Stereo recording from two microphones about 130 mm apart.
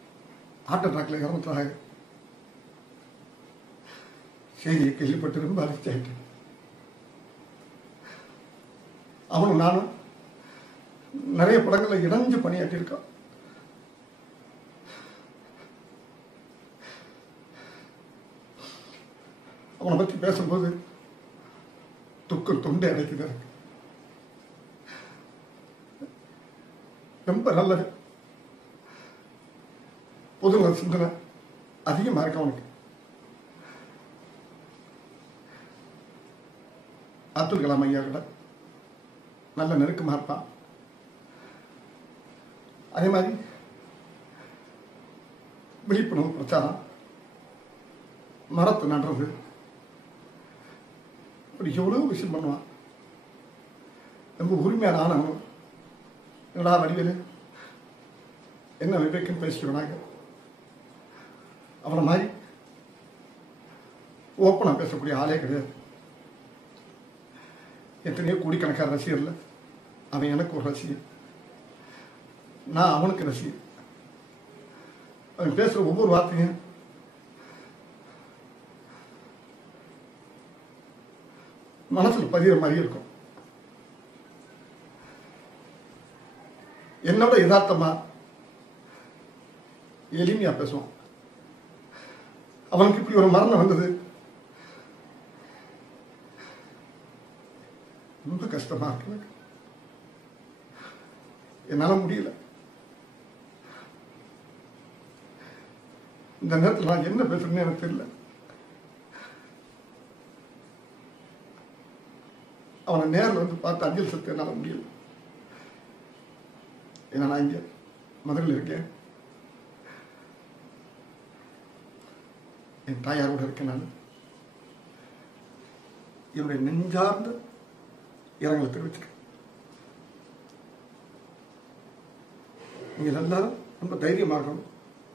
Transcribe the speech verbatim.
Heart అటాక్లో ఇறந்துட்டாங்க. செய்தியை கேள்விப்பட்டு ரொம்ப அதிர்ச்சியாயிட்டேன். அவனும் நானும் நிறைய படங்களில் இணைஞ்சு பணியாற்றியிருக்கான். அவனை பற்றி பேசும்போது துக்கம் தொண்டை அடைக்குது. ரொம்ப நல்லது, பொதுநல சிந்தனை அதிகமாக இருக்கு அவனுக்கு. அப்துல் கலாம் ஐயா கூட நல்ல நெருக்கமாக இருப்பான். அதே மாதிரி விழிப்புணர்வு பிரச்சாரம், மரத்தை நடுறது, இப்படி எவ்வளோ விஷயம் பண்ணுவான். ரொம்ப உரிமையான ஆனவன். என்னடா வடிவேலு என்ன விவேகம் பேசிக்கிறாங்க, அவனை மாதிரி ஓப்பனாக பேசக்கூடிய ஆளே கிடையாது. எத்தனையோ கோடிக்கணக்கான ரசிகர்ல அவன் எனக்கு ஒரு ரசிகர், நான் அவனுக்கு ரசிகர். அவன் பேசுற ஒவ்வொரு வார்த்தையும் மனசுல பதிகிற மாதிரி இருக்கும். என்னோட யதார்த்தமா எளிமையா பேசுவான். அவனுக்கு இப்படி ஒரு மரணம் வந்தது ரொம்ப கஷ்டமா இருக்கு. என்னால முடியல. இந்த நேரத்தில் நான் என்ன பேசுறேன்னு எனக்கு தெரியல. அவனை நேரில் வந்து பார்த்து அஞ்சல் செலுத்த என்னால் முடியல. ஏன்னா நான் இங்கே மதுரையில் இருக்கேன், என் தாயாரோட இருக்கேன். நான் என்னுடைய நெஞ்சார்ந்த இரங்கலை தெரிவிச்சிருக்கேன். நீங்கள் எல்லாரும் ரொம்ப தைரியமாகணும்.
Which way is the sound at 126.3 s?
15° left (ahead or behind).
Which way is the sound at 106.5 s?
10° left (ahead or behind).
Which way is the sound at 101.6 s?
10° left (ahead or behind).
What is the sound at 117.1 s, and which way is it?
Speech, 10° left (ahead or behind).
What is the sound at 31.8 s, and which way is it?
Speech, 10° left (ahead or behind).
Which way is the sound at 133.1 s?
15° left (ahead or behind).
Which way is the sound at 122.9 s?
10° left (ahead or behind).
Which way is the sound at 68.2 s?
5° left (ahead or behind).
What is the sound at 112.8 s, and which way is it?
A man's voice, 10° left (ahead or behind).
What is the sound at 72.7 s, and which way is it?
A man's voice, 10° left (ahead or behind).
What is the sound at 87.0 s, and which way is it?
A man's voice, 10° left (ahead or behind).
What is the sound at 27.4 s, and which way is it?
Speech, 5° left (ahead or behind).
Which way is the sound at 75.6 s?
10° left (ahead or behind).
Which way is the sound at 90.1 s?
10° left (ahead or behind).